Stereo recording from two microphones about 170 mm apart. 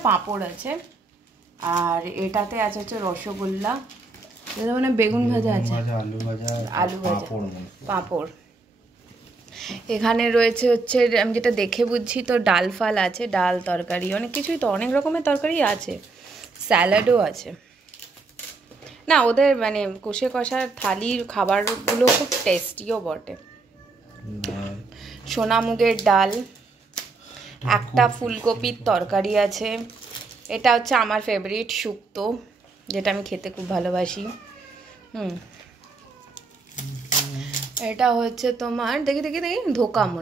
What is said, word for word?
পাঁপড় আছে আর এটাতে আছে হচ্ছে রসগোল্লা, এটা মানে বেগুন ভাজা আছে, আলু ভাজা, আলু ভাজা, পাঁপড়। এখানে রয়েছে হচ্ছে আমি যেটা দেখে বুঝছি তো ডাল ফাল আছে, ডাল তরকারি অনেক কিছুই, তো অনেক রকমের তরকারি আছে, স্যালাডও আছে। না ওদের মানে কষে কষার থালির খাবারগুলো খুব টেস্টিও বটে। সোনামুগের ডাল, একটা ফুলকপির তরকারি আছে, এটা হচ্ছে আমার ফেভারিট শুক্তো, যেটা আমি খেতে খুব ভালোবাসি। হুম এটা হচ্ছে তোমার দেখি দেখি দেখি ধোকা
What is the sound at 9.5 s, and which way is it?
A woman's voice, centre (ahead or behind).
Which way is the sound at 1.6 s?
25° right (ahead or behind).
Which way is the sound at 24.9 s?
Centre (ahead or behind).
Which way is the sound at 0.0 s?
10° right (ahead or behind).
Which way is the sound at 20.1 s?
5° left (ahead or behind).